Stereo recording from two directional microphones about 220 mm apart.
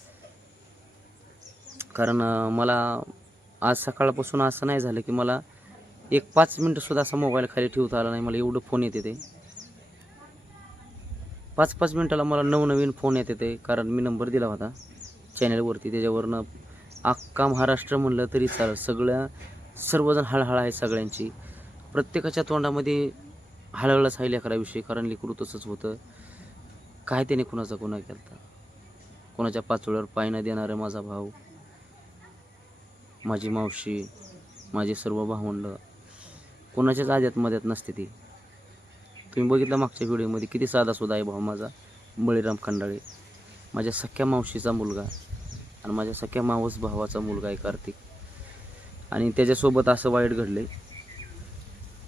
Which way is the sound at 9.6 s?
20° right (ahead or behind).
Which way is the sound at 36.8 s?
10° right (ahead or behind).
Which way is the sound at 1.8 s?
10° right (ahead or behind).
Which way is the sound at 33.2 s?
5° right (ahead or behind).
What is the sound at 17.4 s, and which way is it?
Speech, 10° right (ahead or behind).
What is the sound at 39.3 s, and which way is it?
Speech, 5° right (ahead or behind).